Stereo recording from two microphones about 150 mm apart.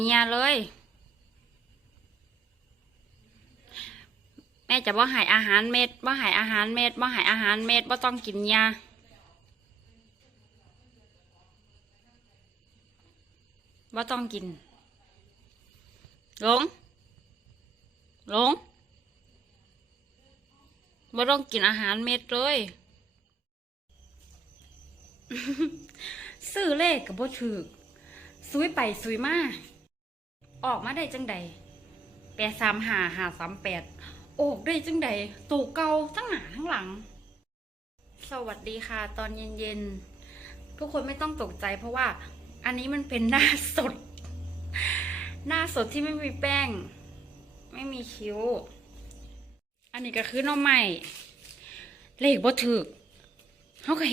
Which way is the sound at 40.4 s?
15° left (ahead or behind).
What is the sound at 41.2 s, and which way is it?
A woman's voice, 5° left (ahead or behind).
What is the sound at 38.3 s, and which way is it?
A woman's voice, centre (ahead or behind).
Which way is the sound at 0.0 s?
10° left (ahead or behind).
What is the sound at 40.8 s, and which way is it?
Speech, 25° left (ahead or behind).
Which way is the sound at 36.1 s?
5° left (ahead or behind).